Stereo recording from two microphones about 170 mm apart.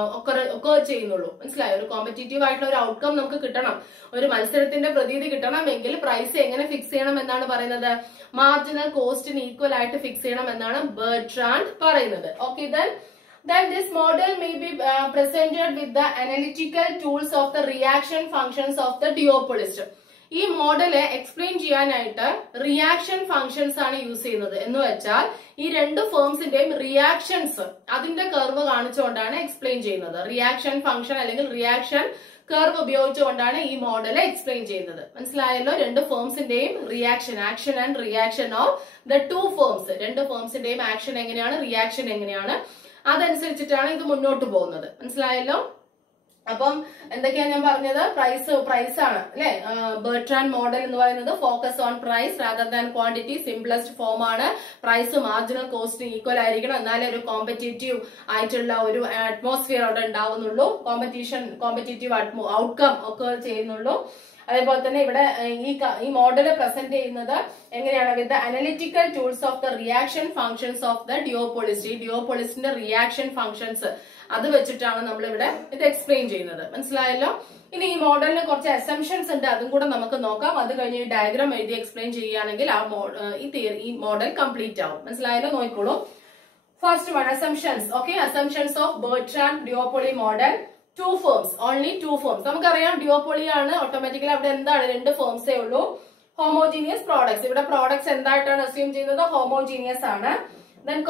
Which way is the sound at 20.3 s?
25° right (ahead or behind).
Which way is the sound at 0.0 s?
20° right (ahead or behind).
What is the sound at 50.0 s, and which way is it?
Speech, 20° right (ahead or behind).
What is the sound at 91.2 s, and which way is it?
A woman's voice, 20° right (ahead or behind).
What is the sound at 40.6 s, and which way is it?
Speech, 25° right (ahead or behind).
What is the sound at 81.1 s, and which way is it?
A woman's voice, 25° right (ahead or behind).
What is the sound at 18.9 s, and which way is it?
A woman's voice, 25° right (ahead or behind).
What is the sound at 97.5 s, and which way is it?
A woman's voice, 20° right (ahead or behind).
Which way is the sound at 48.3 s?
20° right (ahead or behind).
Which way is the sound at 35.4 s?
20° right (ahead or behind).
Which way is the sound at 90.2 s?
10° right (ahead or behind).